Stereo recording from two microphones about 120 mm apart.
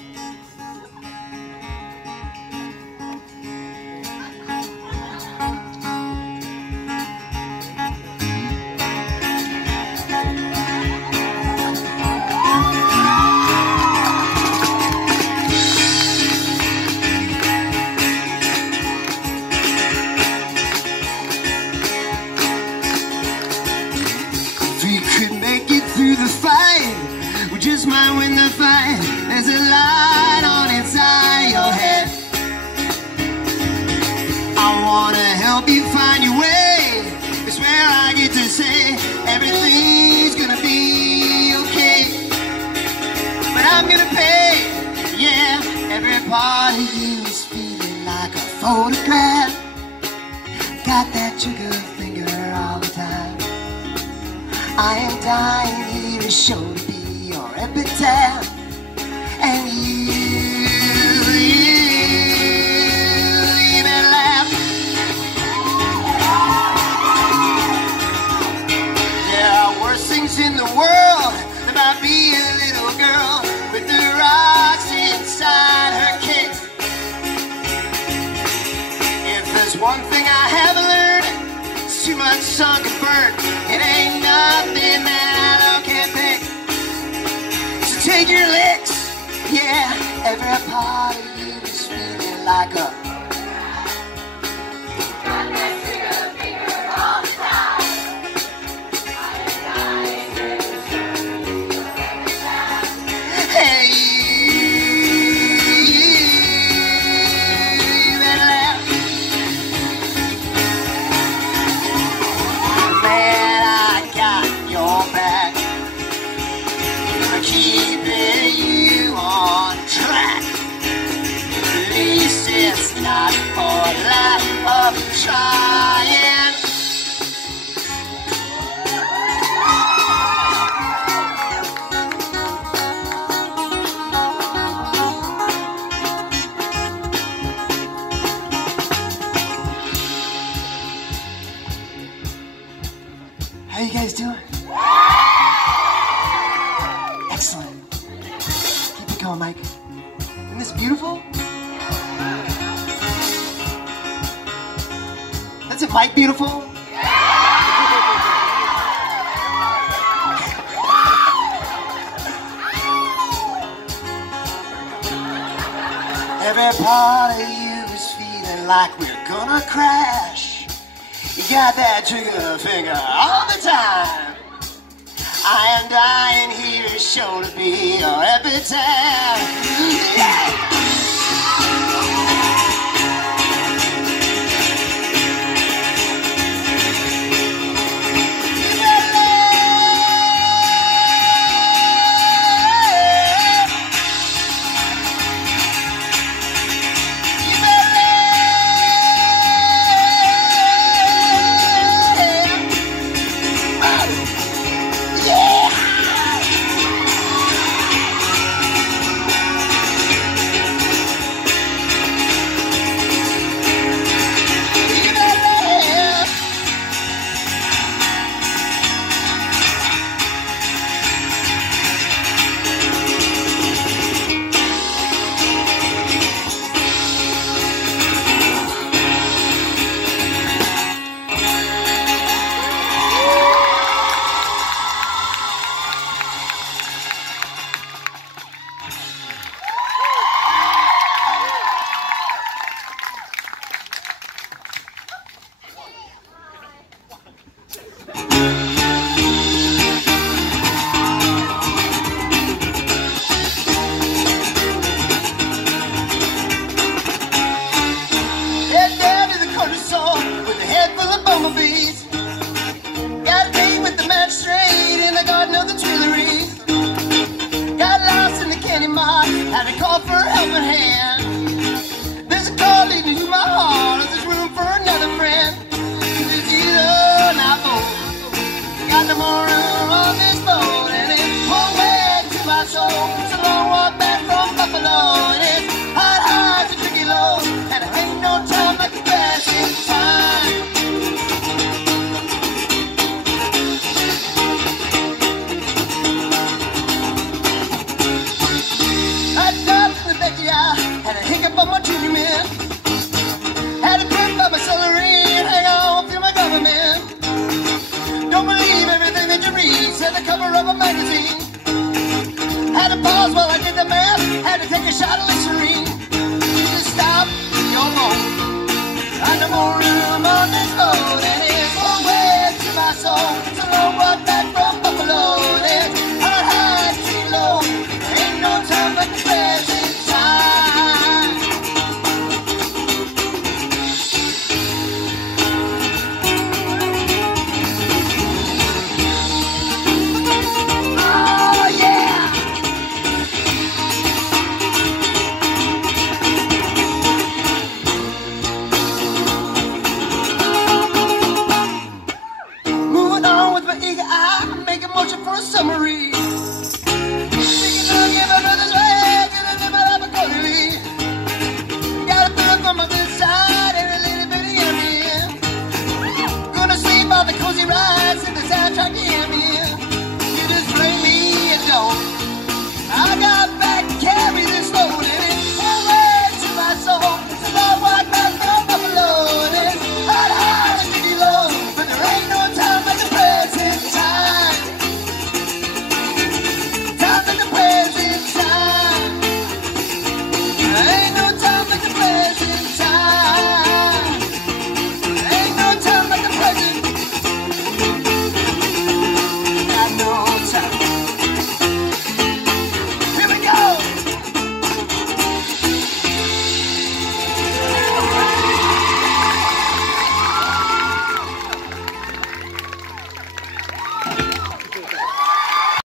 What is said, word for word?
Just might win the fight. There's a light on inside your head. I wanna help you find your way. It's where I get to say everything's gonna be okay. But I'm gonna pay, yeah. Every part of you is feeling like a photograph. Got that trigger finger all the time. I am dying here to show you your epitaph, and you, you, you better laugh. There are worse things in the world than about being a little girl with the rocks inside her kick. If there's one thing I have learned, it's too much sun can burn. It ain't nothing that I can't pick. Take your licks, yeah. Every part of you is feeling like a. Got that trigger finger all the time. I am dying to show you every time. Hey, you better laugh. Man, I got your back. Keeping you on track. At least it's not for lack of trying. How you guys doing? Excellent. Keep it going, Mike. Isn't this beautiful? That's it, Mike, beautiful? Every part of you is feeling like we're gonna crash. You got that trigger finger all the time. I am dying here to show to be your epitaph. Yeah. Had to call for a helping hand. There's a call leading to my heart. There's room for another friend. It's either not both. Got no more room on this boat, and it's one way to my soul. It's a long walk back from Buffalo, and it's hot highs and tricky lows, and there ain't no time like a crashing time. Had a hiccup on my junior mint. Had to print by my celery and hang on through my government. Don't believe everything that you read, said the cover of a magazine. Had to pause while I did the math. Had to take a shot of Listerine. Just stop your boat. I no more room on this boat, and it's one way to my soul. It's a long walk back from Buffalo. There's hot highs, too low. There ain't no time like the present time. For a summary, thinking I'll give my brother's way, gonna live my life accordingly. Got a feeling from my good side and a little bit of yummy. Gonna sleep on the cozy rides in the soundtrack ambient. You just bring me a dope. I got back to carry this load, and it's one way to my soul. It's a long walk back from Buffalo, and it's hot, hot, and sticky low, but there ain't no time like the present time.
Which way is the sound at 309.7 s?
25° left (ahead or behind).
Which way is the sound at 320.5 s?
Centre (ahead or behind).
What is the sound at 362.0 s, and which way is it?
Music, 20° left (ahead or behind).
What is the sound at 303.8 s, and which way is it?
Music, 20° left (ahead or behind).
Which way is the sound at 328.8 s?
25° left (ahead or behind).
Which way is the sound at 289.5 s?
20° left (ahead or behind).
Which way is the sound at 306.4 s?
20° left (ahead or behind).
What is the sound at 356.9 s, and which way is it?
Music, 20° left (ahead or behind).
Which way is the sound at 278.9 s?
20° left (ahead or behind).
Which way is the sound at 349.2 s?
20° left (ahead or behind).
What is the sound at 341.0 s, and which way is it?
Music, 20° left (ahead or behind).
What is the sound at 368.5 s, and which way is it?
Music, 20° left (ahead or behind).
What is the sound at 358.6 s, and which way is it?
Music, 25° left (ahead or behind).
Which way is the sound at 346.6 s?
Centre (ahead or behind).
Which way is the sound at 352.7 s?
20° left (ahead or behind).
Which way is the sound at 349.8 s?
Centre (ahead or behind).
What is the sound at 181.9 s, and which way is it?
Music, centre (ahead or behind).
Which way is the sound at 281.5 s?
5° right (ahead or behind).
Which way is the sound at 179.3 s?
Centre (ahead or behind).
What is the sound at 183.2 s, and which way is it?
Music, centre (ahead or behind).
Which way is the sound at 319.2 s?
25° left (ahead or behind).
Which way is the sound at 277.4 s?
15° left (ahead or behind).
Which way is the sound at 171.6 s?
20° left (ahead or behind).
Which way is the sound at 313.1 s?
25° left (ahead or behind).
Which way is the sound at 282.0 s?
20° left (ahead or behind).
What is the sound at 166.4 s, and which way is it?
Music, 25° left (ahead or behind).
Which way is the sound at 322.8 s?
25° left (ahead or behind).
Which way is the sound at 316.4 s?
Centre (ahead or behind).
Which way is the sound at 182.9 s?
25° left (ahead or behind).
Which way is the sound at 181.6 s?
25° left (ahead or behind).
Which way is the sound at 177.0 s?
20° left (ahead or behind).